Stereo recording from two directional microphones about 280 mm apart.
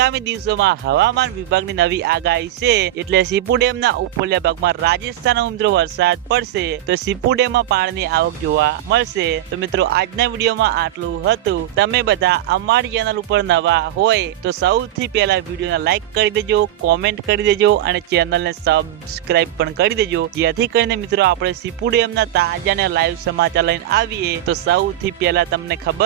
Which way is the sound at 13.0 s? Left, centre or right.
Right.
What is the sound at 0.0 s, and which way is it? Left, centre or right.
Speech, right.